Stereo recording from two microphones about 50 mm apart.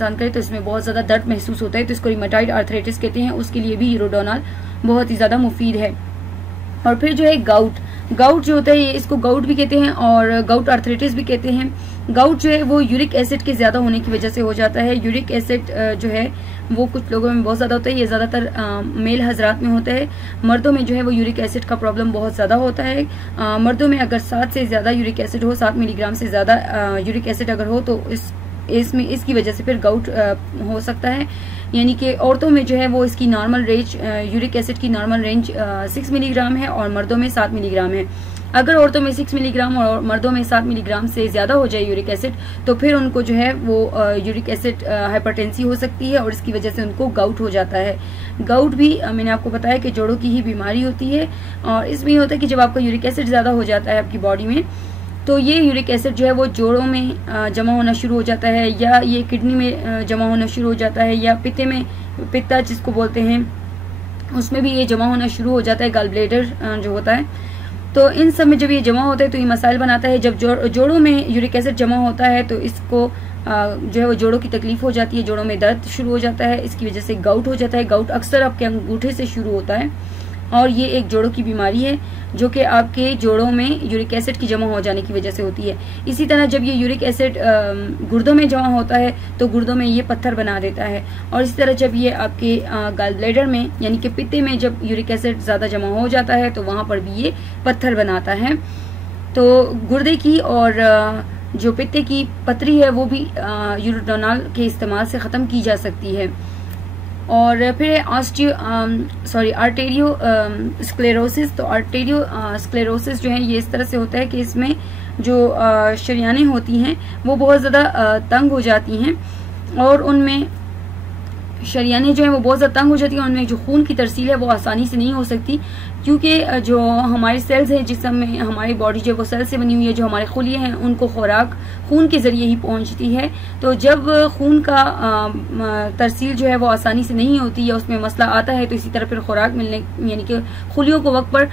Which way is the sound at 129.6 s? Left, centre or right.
Left.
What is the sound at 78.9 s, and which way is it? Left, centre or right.
A woman's voice, left.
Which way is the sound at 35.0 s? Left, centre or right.
Left.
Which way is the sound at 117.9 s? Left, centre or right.
Left.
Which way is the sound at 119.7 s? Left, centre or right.
Centre.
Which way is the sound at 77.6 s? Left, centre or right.
Left.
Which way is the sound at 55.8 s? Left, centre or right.
Left.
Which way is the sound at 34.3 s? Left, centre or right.
Left.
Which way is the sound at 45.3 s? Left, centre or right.
Left.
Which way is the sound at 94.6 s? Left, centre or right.
Left.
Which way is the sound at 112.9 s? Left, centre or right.
Left.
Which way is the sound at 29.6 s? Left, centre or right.
Left.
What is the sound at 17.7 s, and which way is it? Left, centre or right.
A woman's voice, left.